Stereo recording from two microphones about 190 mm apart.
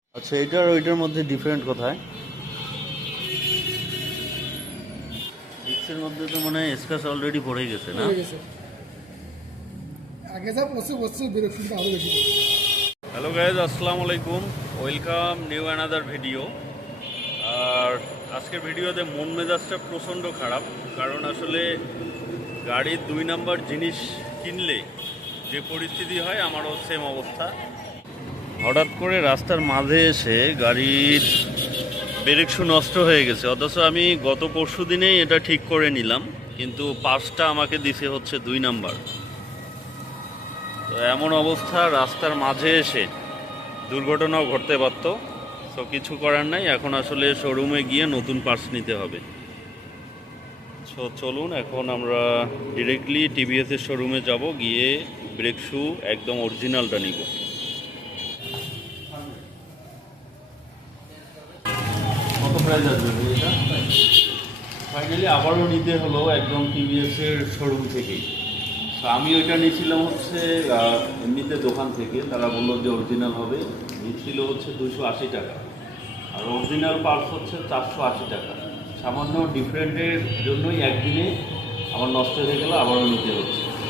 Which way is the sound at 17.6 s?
Centre (ahead or behind).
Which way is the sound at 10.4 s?
55° right (ahead or behind).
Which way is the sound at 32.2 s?
Centre (ahead or behind).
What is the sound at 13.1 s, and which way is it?
Speech, centre (ahead or behind).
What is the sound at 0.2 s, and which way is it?
Speech, 20° right (ahead or behind).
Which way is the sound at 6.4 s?
Centre (ahead or behind).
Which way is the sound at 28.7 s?
5° right (ahead or behind).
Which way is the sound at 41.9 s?
Centre (ahead or behind).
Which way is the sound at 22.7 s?
5° right (ahead or behind).